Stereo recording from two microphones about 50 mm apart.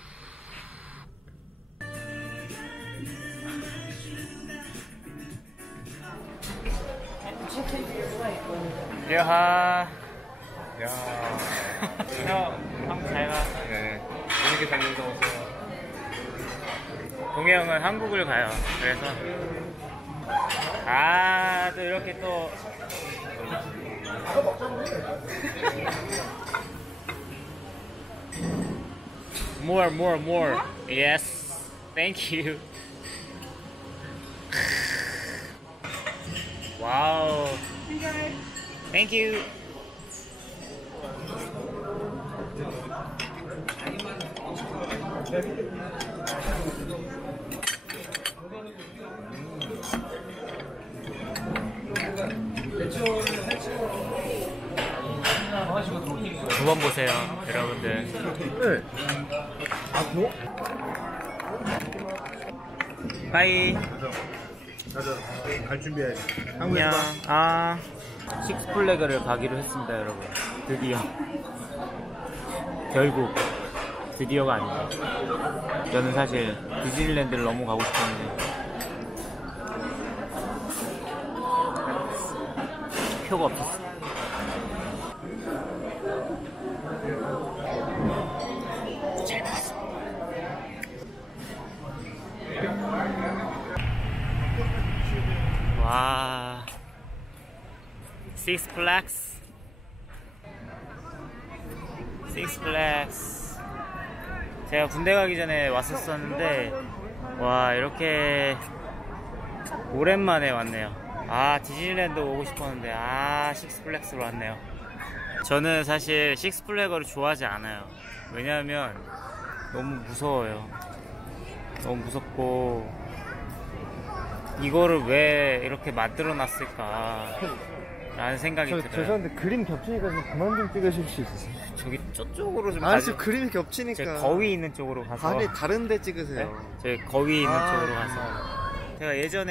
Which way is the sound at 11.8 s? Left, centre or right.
Right.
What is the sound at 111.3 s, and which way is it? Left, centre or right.
Speech, centre.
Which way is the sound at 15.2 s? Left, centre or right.
Centre.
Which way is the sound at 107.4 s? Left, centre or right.
Centre.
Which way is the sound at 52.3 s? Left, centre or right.
Centre.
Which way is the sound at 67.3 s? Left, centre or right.
Right.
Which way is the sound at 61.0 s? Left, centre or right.
Centre.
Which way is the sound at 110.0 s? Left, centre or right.
Centre.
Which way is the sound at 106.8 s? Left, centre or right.
Centre.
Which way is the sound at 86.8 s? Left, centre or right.
Centre.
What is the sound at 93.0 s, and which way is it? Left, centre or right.
Music, centre.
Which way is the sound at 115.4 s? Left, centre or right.
Centre.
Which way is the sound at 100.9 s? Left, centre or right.
Centre.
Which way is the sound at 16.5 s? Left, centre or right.
Centre.